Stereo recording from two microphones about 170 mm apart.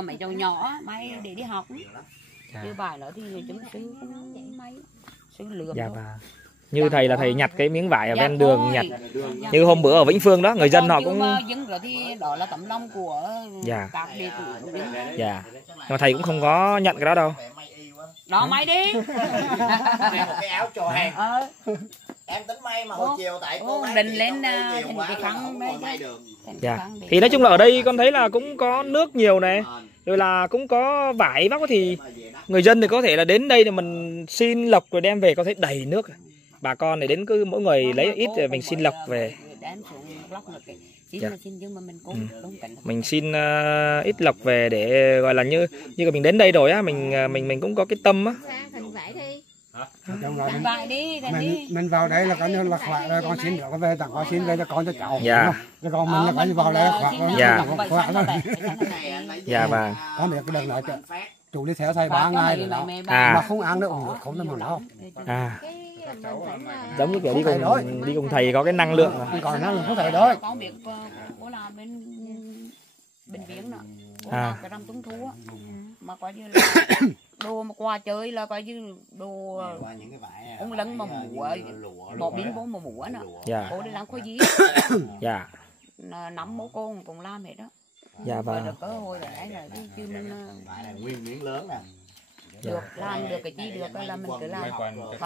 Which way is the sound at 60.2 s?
45° right (ahead or behind).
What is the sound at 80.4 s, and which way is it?
Speech, 45° left (ahead or behind).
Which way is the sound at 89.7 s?
55° left (ahead or behind).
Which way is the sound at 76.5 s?
90° right.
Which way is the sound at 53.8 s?
25° right (ahead or behind).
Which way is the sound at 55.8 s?
30° right (ahead or behind).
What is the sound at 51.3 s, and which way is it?
Speech, 50° right (ahead or behind).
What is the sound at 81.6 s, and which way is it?
Speech, 45° left (ahead or behind).